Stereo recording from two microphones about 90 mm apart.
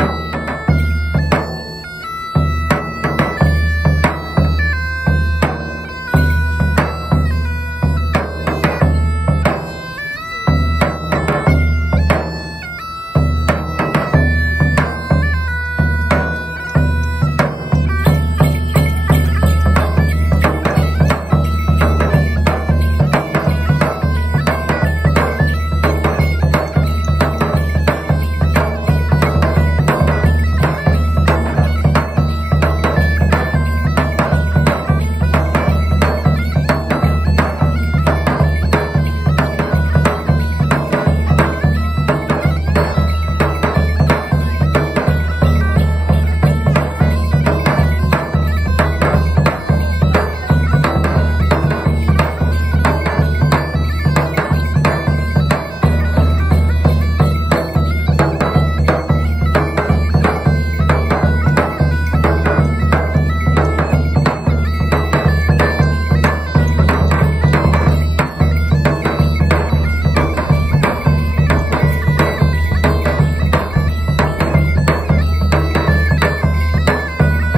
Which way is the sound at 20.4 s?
15° right (ahead or behind).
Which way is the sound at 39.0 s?
15° right (ahead or behind).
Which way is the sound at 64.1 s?
10° right (ahead or behind).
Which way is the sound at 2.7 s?
15° right (ahead or behind).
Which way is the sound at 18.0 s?
15° right (ahead or behind).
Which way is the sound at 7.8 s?
10° right (ahead or behind).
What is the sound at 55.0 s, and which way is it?
Bagpipes, 5° right (ahead or behind).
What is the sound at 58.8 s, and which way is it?
Music, 5° right (ahead or behind).